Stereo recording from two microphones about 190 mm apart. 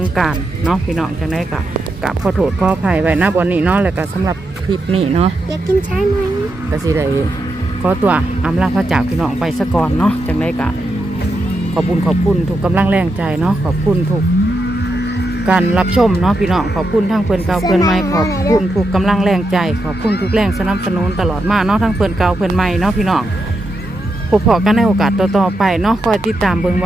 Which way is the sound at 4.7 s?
30° right (ahead or behind).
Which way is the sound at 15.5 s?
5° right (ahead or behind).